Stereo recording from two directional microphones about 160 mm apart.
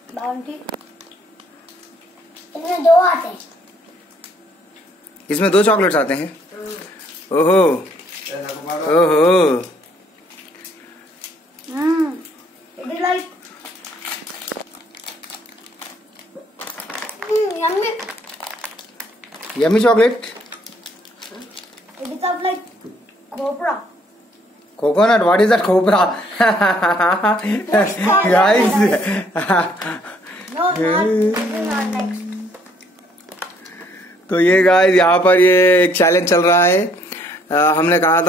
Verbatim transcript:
Boundary इसमें दो आते हैं। इसमें दो चॉकलेट्स आते हैं। ओहो ओहो hmm it is like yummy yummy chocolate. It is like Kopra coconut. What is that cobra? Guys. No, not, not next. तो ये गाइस यहाँ पर ये एक चैलेंज चल रहा है। आ, हमने कहा था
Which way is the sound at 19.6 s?
5° left (ahead or behind).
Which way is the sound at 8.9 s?
5° left (ahead or behind).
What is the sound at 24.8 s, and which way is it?
Speech, 5° left (ahead or behind).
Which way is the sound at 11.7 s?
15° right (ahead or behind).